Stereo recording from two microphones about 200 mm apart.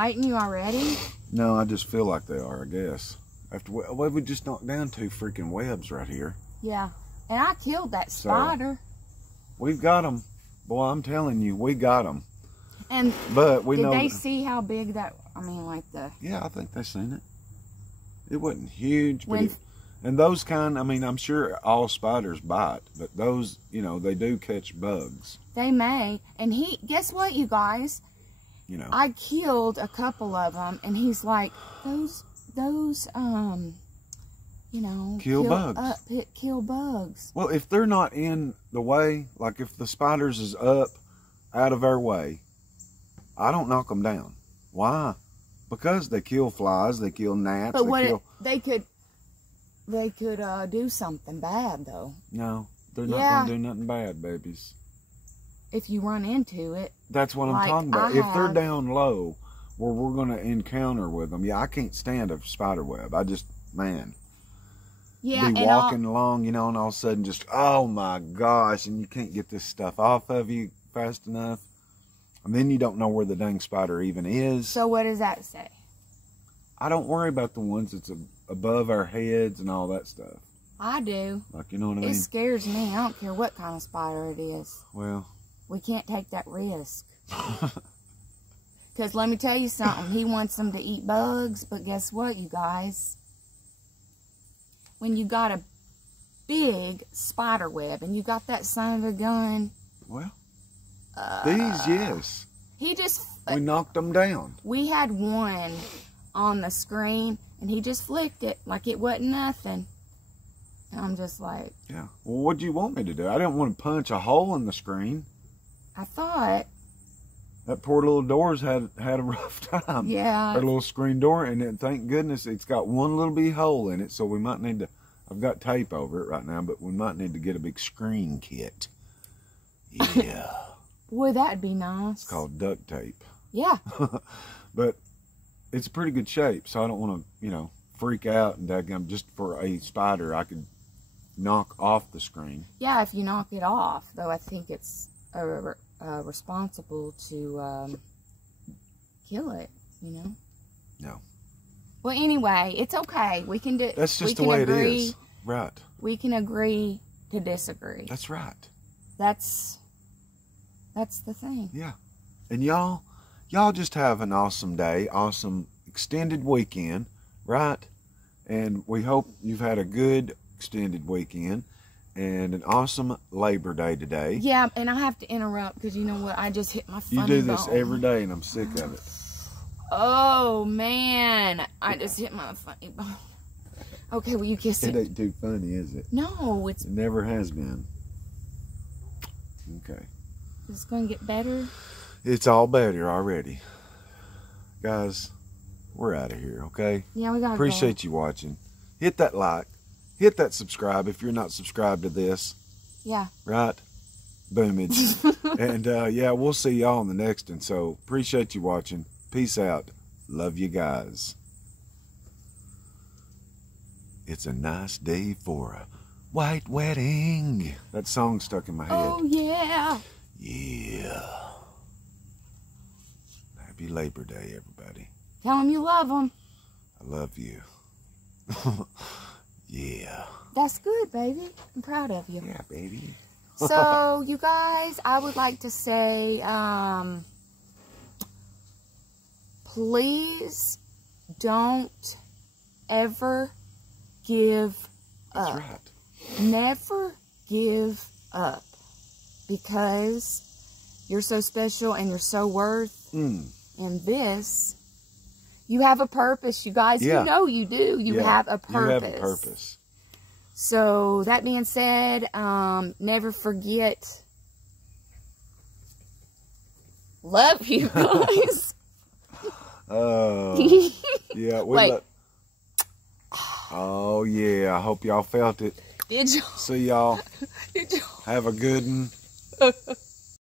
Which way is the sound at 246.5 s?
15° right (ahead or behind).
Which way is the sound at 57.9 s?
20° right (ahead or behind).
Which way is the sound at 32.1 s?
15° right (ahead or behind).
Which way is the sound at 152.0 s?
20° right (ahead or behind).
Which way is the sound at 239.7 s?
15° right (ahead or behind).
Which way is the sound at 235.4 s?
15° right (ahead or behind).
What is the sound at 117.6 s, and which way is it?
Speech, 10° left (ahead or behind).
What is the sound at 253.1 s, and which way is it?
Cricket, 5° left (ahead or behind).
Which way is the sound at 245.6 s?
5° left (ahead or behind).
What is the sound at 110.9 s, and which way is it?
Speech, 20° right (ahead or behind).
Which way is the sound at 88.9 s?
20° right (ahead or behind).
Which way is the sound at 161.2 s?
20° right (ahead or behind).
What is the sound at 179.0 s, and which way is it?
Speech, 20° right (ahead or behind).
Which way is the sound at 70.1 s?
Centre (ahead or behind).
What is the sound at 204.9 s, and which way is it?
Speech, 15° right (ahead or behind).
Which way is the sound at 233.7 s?
15° right (ahead or behind).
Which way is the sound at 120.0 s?
15° right (ahead or behind).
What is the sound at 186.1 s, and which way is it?
Speech, 20° right (ahead or behind).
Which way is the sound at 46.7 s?
5° left (ahead or behind).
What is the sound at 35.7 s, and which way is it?
Speech, 20° right (ahead or behind).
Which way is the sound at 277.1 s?
15° right (ahead or behind).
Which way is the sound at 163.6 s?
Centre (ahead or behind).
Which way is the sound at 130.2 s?
5° left (ahead or behind).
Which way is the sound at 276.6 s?
5° left (ahead or behind).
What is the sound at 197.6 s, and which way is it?
Speech, centre (ahead or behind).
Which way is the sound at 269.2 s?
10° left (ahead or behind).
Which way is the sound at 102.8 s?
15° right (ahead or behind).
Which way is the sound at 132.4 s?
10° left (ahead or behind).